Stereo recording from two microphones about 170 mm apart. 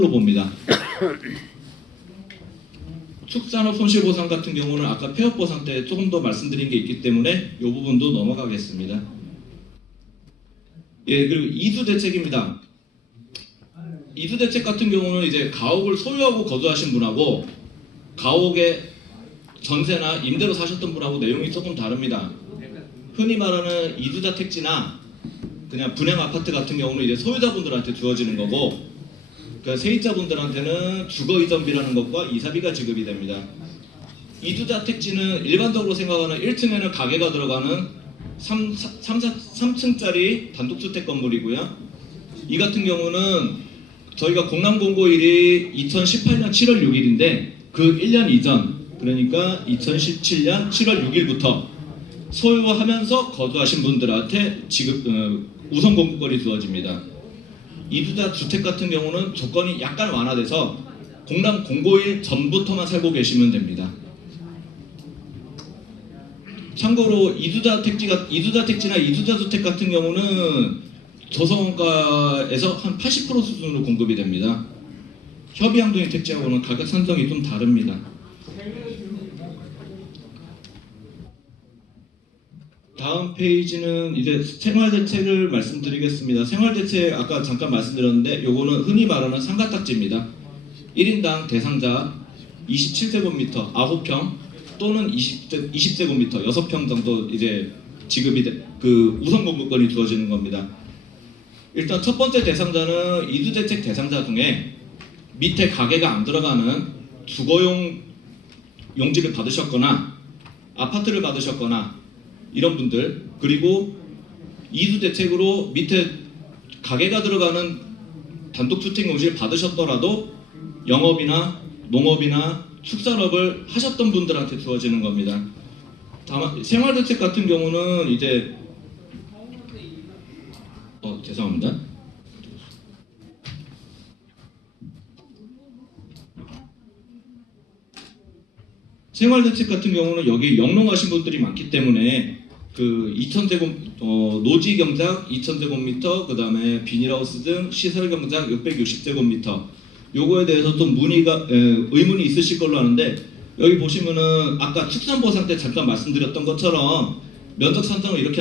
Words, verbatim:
봅니다. 축산업 손실보상 같은 경우는 아까 폐업보상 때 조금 더 말씀드린 게 있기 때문에 이 부분도 넘어가겠습니다. 예, 그리고 이주대책입니다. 이주대책 같은 경우는 이제 가옥을 소유하고 거주하신 분하고 가옥에 전세나 임대로 사셨던 분하고 내용이 조금 다릅니다. 흔히 말하는 이주자 택지나 그냥 분양 아파트 같은 경우는 이제 소유자분들한테 주어지는 거고, 그 세입자분들한테는 주거이전비라는 것과 이사비가 지급이 됩니다. 이주자 택지는 일반적으로 생각하는 일 층에는 가게가 들어가는 삼, 삼 층짜리 단독주택 건물이고요. 이 같은 경우는 저희가 공람공고일이 이천십팔 년 칠월 육 일인데 그 일 년 이전, 그러니까 이천십칠 년 칠월 육 일부터 소유하면서 거주하신 분들한테 지급, 어, 우선 공급권이 주어집니다. 이주자 주택 같은 경우는 조건이 약간 완화돼서 공람 공고일 전부터만 살고 계시면 됩니다. 참고로 이주자 택지가, 이주자 택지나 이주자 주택 같은 경우는 조성원가에서 한 팔십 퍼센트 수준으로 공급이 됩니다. 협의항동의 택지하고는 가격 산정이 좀 다릅니다. 다음 페이지는 이제 생활대책을 말씀드리겠습니다. 생활대책 아까 잠깐 말씀드렸는데 요거는 흔히 말하는 상가딱지입니다. 일 인당 대상자 이십칠 제곱미터 아홉 평 또는 이십 제곱미터 여섯 평 정도 이제 지급이 되, 그 우선 공급권이 주어지는 겁니다. 일단 첫 번째 대상자는 이주대책 대상자 중에 밑에 가게가 안 들어가는 주거용 용지를 받으셨거나 아파트를 받으셨거나 이런 분들, 그리고 이주대책으로 밑에 가게가 들어가는 단독주택 용지를 받으셨더라도 영업이나 농업이나 축산업을 하셨던 분들한테 주어지는 겁니다. 다만 생활대책 같은 경우는 이제 어 죄송합니다. 생활대책 같은 경우는 여기 영농하신 분들이 많기 때문에 그 이천 제곱 어, 노지 경작 이천 제곱미터, 그 다음에 비닐하우스 등 시설 경작 육백육십 제곱미터, 요거에 대해서 좀 문의가 에, 의문이 있으실 걸로 아는데, 여기 보시면은 아까 축산보상 때 잠깐 말씀드렸던 것처럼 면적 산정을 이렇게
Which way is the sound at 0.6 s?
5° right (ahead or behind).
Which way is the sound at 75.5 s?
40° left (ahead or behind).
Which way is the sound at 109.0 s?
40° left (ahead or behind).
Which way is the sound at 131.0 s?
45° left (ahead or behind).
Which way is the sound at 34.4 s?
40° left (ahead or behind).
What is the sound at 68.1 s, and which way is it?
A man's voice, 40° left (ahead or behind).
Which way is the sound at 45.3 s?
40° left (ahead or behind).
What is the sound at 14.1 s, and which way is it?
A man's voice, 45° left (ahead or behind).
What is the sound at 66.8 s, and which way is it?
A man's voice, 40° left (ahead or behind).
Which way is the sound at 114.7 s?
40° left (ahead or behind).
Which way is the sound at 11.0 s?
45° left (ahead or behind).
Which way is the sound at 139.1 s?
40° left (ahead or behind).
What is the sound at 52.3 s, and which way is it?
A man's voice, 40° left (ahead or behind).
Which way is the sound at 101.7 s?
40° left (ahead or behind).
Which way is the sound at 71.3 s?
40° left (ahead or behind).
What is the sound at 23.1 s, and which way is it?
A man's voice, 40° left (ahead or behind).